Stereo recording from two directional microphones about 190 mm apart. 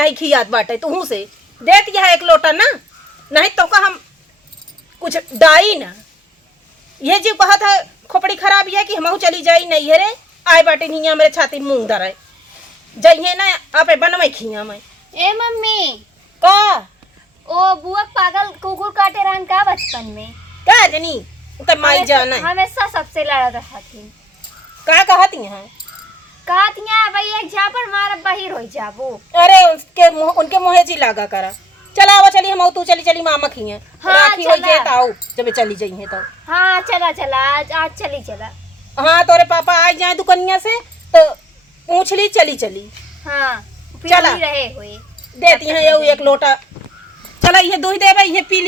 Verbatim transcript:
नहीं खियात बाटे तू से दे दिया है एक लोटा ना, नहीं तो का हम कुछ डाई ना। ये जो कहा था खोपड़ी खराब है कि हम चली जाई नहीं है रे, आए बाटे नहीं मेरे छाती मुंह धरे जाइए ना आपे बनवाई खिया मैं। ए मम्मी का ओ बुआ पागल कुकुर काटे रहन का बचपन में का जनी तो माई जाना हमेशा सबसे लड़ा रहती का कहती हैं कहती हैं भाई एक जा पर मार बाहर हो जाबो। अरे उनके मुंह उनके मुंह जी लागा करा चला आवा चली हम तू चली चली मामा खिए हाँ, राखी हो जाए ताऊ जब चली जाइए तो हाँ चला चला आज आज चली चला हाँ तोरे पापा आ जाए दुकनिया से तो पूछ ली चली चली हाँ चला रहे हुए देती हैं ये एक लोटा चला ये दूध दे भाई ये पी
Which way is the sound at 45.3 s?
10° left (ahead or behind).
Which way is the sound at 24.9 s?
10° left (ahead or behind).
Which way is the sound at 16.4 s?
10° right (ahead or behind).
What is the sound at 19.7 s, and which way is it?
A child's voice, 10° right (ahead or behind).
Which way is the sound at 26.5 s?
5° right (ahead or behind).